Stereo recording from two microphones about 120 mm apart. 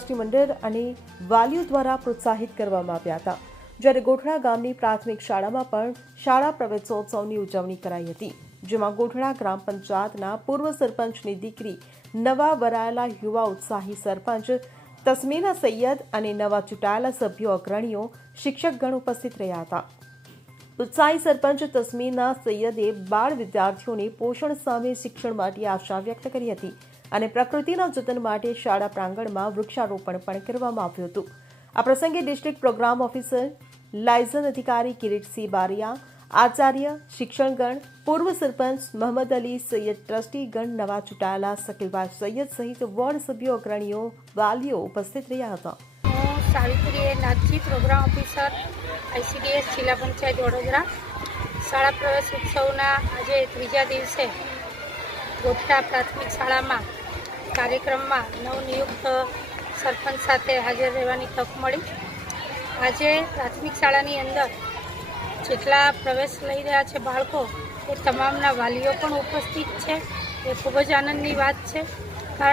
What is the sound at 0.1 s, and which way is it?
A woman's voice, 25° left (ahead or behind).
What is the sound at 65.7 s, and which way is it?
Speech, 5° right (ahead or behind).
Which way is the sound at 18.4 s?
15° left (ahead or behind).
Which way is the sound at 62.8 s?
5° right (ahead or behind).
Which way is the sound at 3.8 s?
20° left (ahead or behind).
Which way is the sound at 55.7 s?
5° right (ahead or behind).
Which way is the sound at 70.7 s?
5° right (ahead or behind).